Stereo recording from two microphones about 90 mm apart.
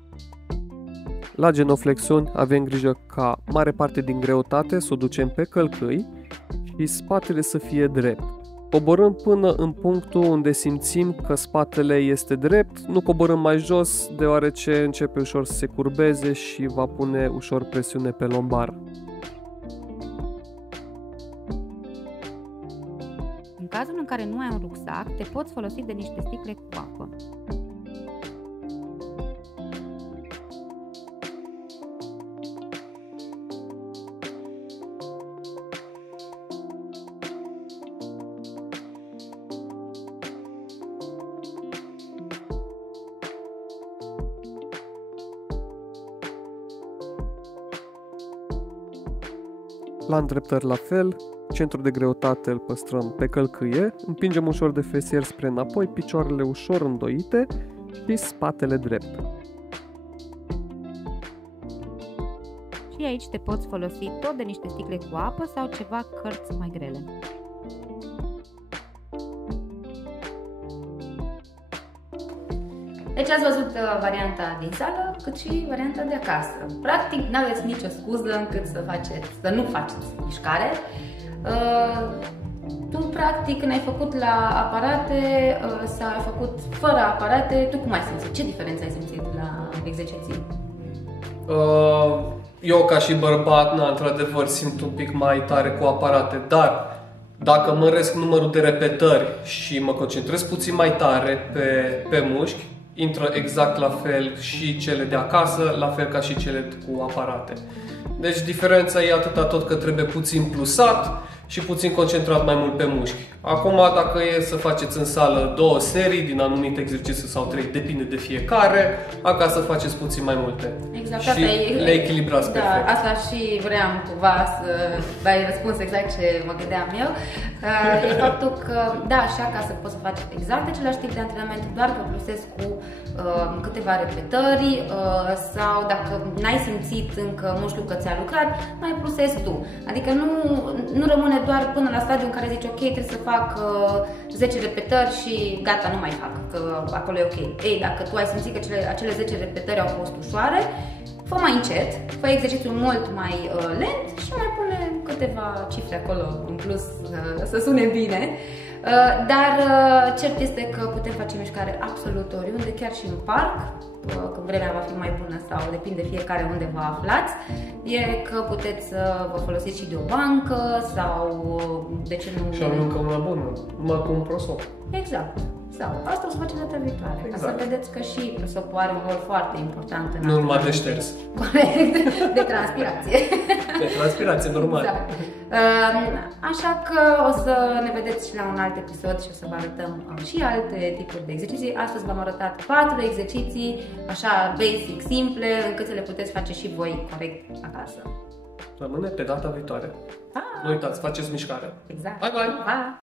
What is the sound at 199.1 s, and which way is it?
Speech, 5° left (ahead or behind).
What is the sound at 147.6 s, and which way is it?
A woman's voice, 10° right (ahead or behind).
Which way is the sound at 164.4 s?
10° right (ahead or behind).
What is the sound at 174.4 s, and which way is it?
A woman's voice, 15° right (ahead or behind).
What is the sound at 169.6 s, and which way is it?
Speech, 10° right (ahead or behind).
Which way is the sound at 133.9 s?
10° right (ahead or behind).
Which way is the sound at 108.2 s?
Centre (ahead or behind).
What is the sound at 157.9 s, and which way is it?
Speech, 10° right (ahead or behind).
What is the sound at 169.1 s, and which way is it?
Speech, centre (ahead or behind).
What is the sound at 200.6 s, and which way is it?
Speech, centre (ahead or behind).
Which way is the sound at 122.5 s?
15° right (ahead or behind).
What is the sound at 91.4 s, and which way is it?
A man's voice, centre (ahead or behind).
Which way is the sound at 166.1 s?
10° right (ahead or behind).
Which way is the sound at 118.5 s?
Centre (ahead or behind).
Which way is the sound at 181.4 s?
15° right (ahead or behind).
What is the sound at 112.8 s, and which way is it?
A man's voice, centre (ahead or behind).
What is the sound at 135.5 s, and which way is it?
A woman's voice, 10° right (ahead or behind).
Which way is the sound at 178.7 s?
15° right (ahead or behind).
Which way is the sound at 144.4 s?
10° right (ahead or behind).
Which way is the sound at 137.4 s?
15° right (ahead or behind).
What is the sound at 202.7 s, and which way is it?
A woman's voice, 15° right (ahead or behind).